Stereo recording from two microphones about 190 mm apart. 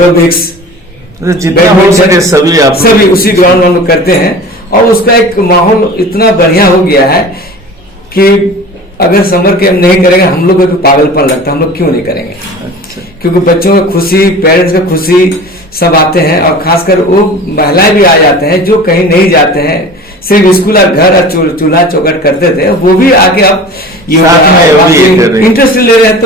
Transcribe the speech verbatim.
सभी आप सभी उसी ग्राउंड में हम लोग करते हैं और उसका एक माहौल इतना बढ़िया हो गया है कि अगर समर कैंप नहीं करेंगे हम लोग को पागलपन लगता है, हम लोग क्यों नहीं करेंगे। अच्छा। क्योंकि बच्चों का खुशी, पेरेंट्स का खुशी, सब आते हैं और खासकर वो महिलाएं भी आ जाते हैं जो कहीं नहीं जाते हैं, सिर्फ स्कूल और घर और चूल्हा चौखट करते थे, वो भी आके अब इंटरेस्ट ले रहे हैं।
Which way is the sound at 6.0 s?
55° left (ahead or behind).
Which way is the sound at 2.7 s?
50° left (ahead or behind).